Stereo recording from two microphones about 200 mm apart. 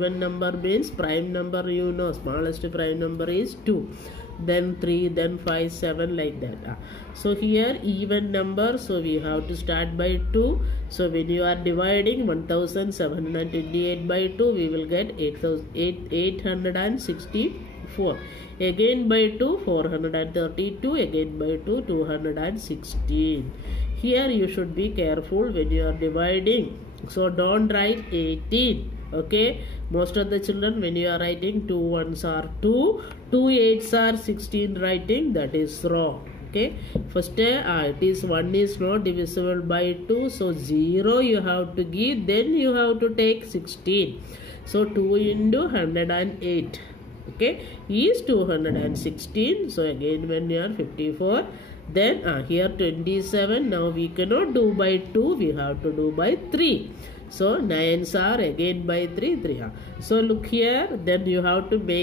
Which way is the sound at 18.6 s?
60° left (ahead or behind).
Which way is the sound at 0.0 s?
60° left (ahead or behind).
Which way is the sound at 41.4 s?
55° left (ahead or behind).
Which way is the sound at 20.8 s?
60° left (ahead or behind).